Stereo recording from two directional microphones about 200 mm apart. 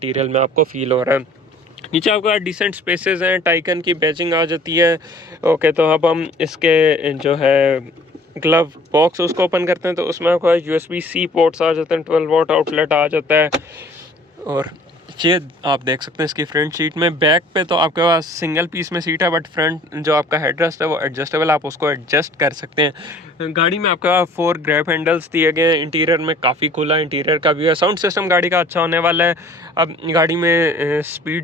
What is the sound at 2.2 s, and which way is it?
Speech, 5° right (ahead or behind).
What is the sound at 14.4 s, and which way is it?
Speech, 20° right (ahead or behind).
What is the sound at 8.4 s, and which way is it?
Speech, 15° right (ahead or behind).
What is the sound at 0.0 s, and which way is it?
Speech, 35° right (ahead or behind).